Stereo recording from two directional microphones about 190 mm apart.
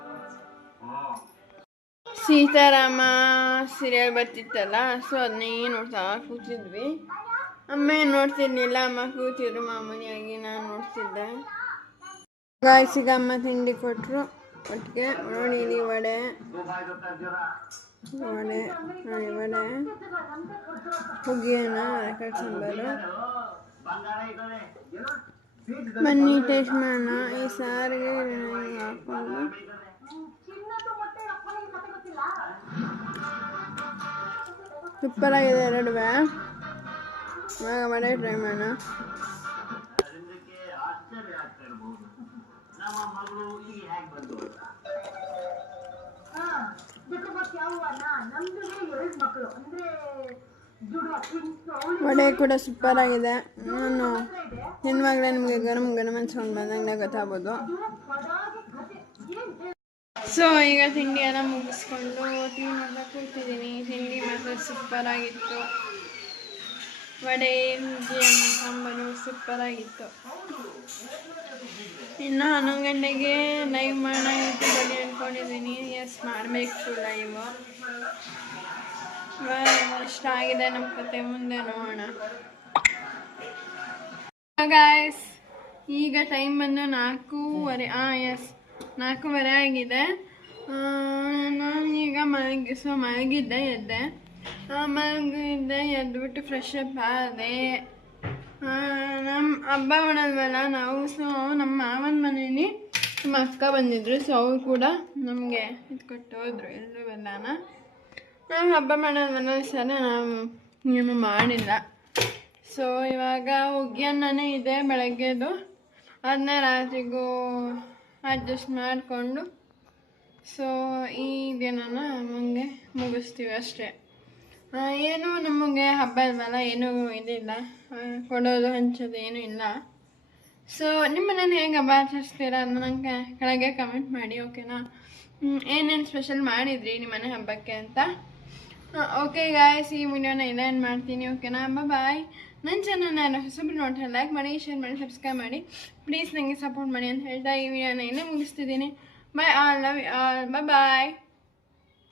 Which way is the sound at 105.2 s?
20° right (ahead or behind).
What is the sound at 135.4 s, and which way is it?
A woman's voice, centre (ahead or behind).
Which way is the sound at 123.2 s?
5° right (ahead or behind).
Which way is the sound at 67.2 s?
Centre (ahead or behind).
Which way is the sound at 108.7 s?
25° right (ahead or behind).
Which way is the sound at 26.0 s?
15° left (ahead or behind).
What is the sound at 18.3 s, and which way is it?
Speech, 15° left (ahead or behind).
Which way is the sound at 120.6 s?
5° right (ahead or behind).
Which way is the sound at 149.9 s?
Centre (ahead or behind).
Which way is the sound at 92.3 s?
10° right (ahead or behind).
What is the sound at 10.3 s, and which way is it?
Speech, 10° left (ahead or behind).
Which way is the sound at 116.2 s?
10° right (ahead or behind).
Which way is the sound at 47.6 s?
20° left (ahead or behind).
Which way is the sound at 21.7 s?
15° left (ahead or behind).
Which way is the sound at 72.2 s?
Centre (ahead or behind).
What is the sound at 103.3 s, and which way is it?
A woman's voice, 40° right (ahead or behind).